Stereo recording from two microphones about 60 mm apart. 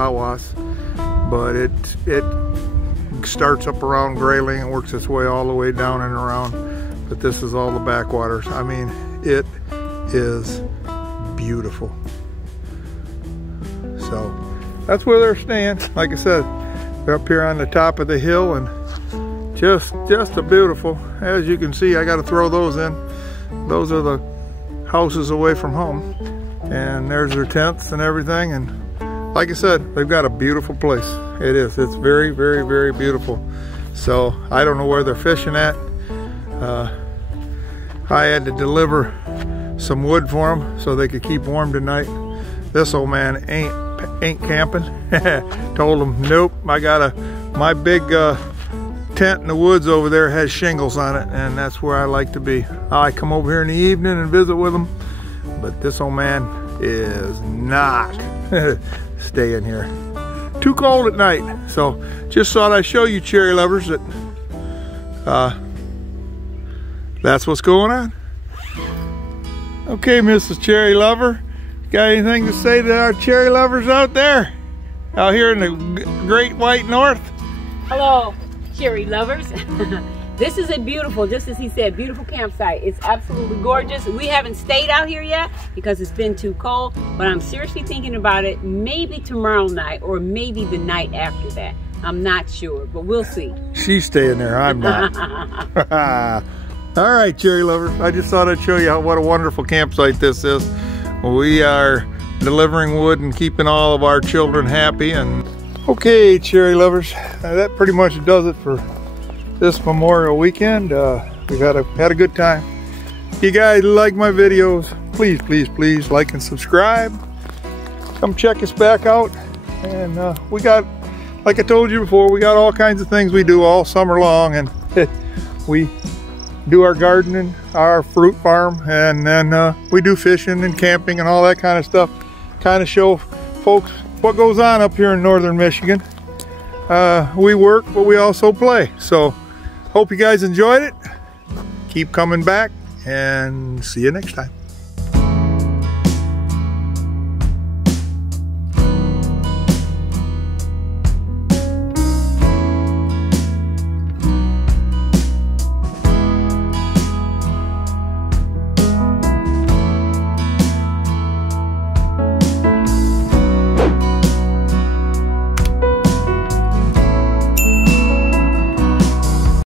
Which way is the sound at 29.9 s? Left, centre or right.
Left.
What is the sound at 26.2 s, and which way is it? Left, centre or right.
Speech, left.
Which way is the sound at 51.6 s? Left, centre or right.
Centre.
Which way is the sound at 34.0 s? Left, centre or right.
Centre.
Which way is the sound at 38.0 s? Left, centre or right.
Left.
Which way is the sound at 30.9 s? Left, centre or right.
Left.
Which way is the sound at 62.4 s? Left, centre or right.
Left.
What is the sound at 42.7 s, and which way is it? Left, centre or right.
Speech, centre.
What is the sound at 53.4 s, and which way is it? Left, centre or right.
Speech, left.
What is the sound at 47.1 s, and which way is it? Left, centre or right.
Speech, centre.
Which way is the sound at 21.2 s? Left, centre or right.
Left.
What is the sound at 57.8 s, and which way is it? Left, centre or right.
Speech, centre.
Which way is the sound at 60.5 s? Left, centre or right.
Left.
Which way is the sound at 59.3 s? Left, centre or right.
Left.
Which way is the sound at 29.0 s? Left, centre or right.
Centre.